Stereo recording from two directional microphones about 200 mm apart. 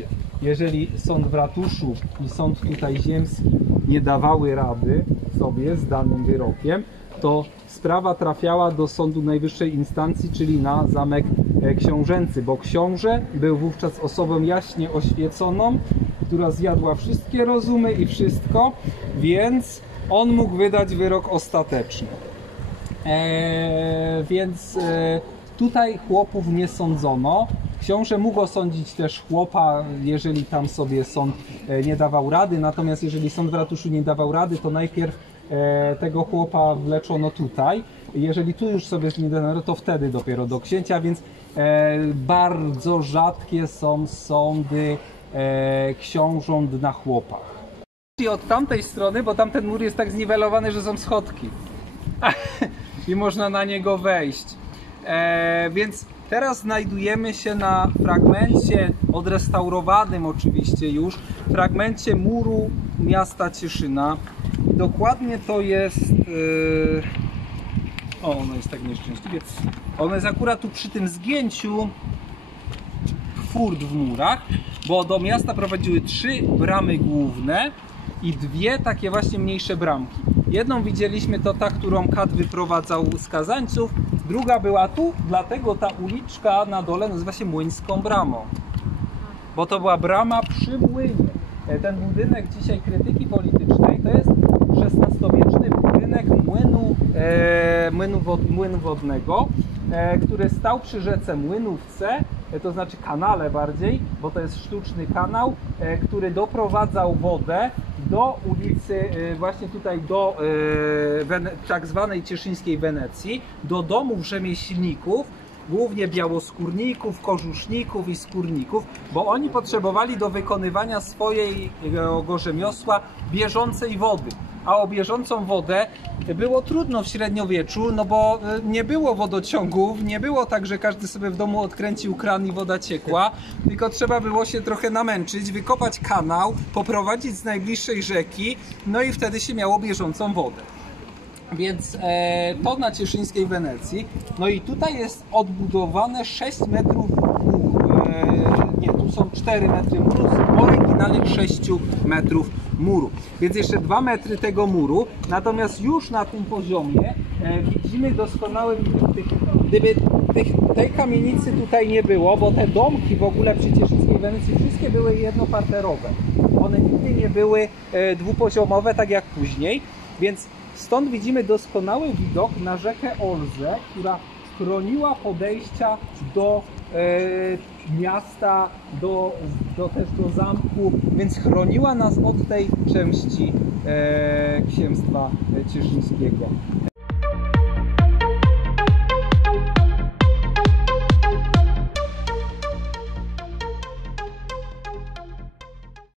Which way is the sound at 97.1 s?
10° left (ahead or behind).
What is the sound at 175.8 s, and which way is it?
Speech, 40° left (ahead or behind).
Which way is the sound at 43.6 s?
35° left (ahead or behind).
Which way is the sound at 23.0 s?
35° left (ahead or behind).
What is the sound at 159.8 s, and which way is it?
Speech, 45° left (ahead or behind).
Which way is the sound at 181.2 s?
50° left (ahead or behind).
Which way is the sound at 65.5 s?
5° left (ahead or behind).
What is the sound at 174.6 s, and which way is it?
Speech, 40° left (ahead or behind).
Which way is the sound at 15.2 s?
35° left (ahead or behind).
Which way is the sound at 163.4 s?
20° left (ahead or behind).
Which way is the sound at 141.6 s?
5° right (ahead or behind).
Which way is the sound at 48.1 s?
5° right (ahead or behind).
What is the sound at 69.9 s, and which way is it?
Speech, 5° right (ahead or behind).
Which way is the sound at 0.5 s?
45° left (ahead or behind).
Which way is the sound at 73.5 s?
5° left (ahead or behind).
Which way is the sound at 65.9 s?
5° right (ahead or behind).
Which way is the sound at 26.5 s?
30° left (ahead or behind).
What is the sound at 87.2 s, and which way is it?
Speech, 5° left (ahead or behind).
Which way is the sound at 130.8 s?
Centre (ahead or behind).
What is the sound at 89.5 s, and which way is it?
Speech, centre (ahead or behind).